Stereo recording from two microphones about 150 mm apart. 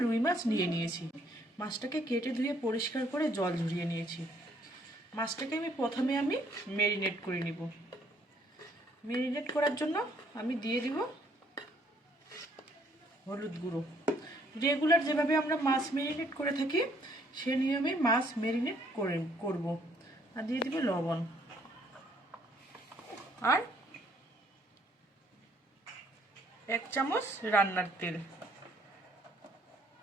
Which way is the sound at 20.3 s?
20° left (ahead or behind).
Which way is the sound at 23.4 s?
20° left (ahead or behind).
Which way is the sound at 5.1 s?
25° left (ahead or behind).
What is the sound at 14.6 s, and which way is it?
Speech, 25° left (ahead or behind).